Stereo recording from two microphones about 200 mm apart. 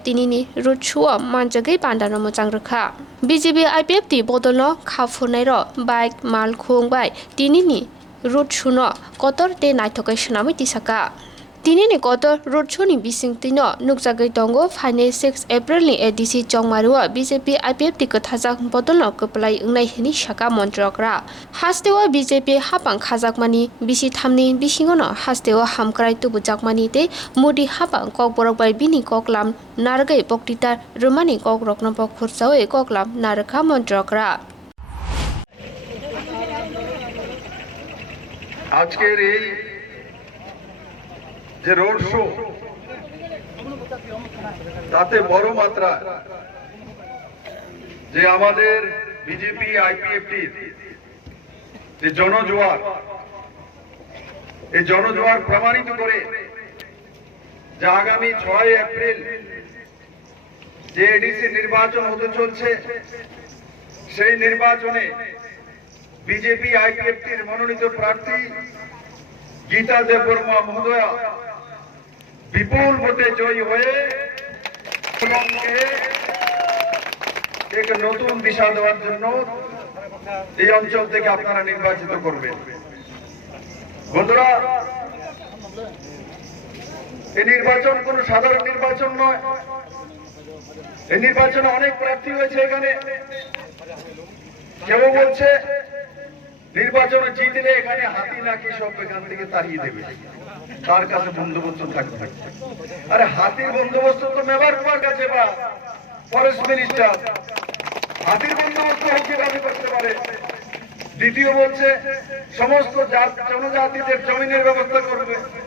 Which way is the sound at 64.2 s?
55° right (ahead or behind).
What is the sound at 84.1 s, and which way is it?
A man's voice, 55° right (ahead or behind).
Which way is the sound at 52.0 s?
55° right (ahead or behind).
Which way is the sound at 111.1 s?
50° right (ahead or behind).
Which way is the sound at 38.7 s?
50° right (ahead or behind).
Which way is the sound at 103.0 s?
45° right (ahead or behind).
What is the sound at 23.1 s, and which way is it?
Speech, centre (ahead or behind).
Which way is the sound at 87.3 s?
55° right (ahead or behind).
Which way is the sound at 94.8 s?
50° right (ahead or behind).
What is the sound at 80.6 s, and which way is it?
A man's voice, 45° right (ahead or behind).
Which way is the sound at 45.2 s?
55° right (ahead or behind).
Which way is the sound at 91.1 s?
50° right (ahead or behind).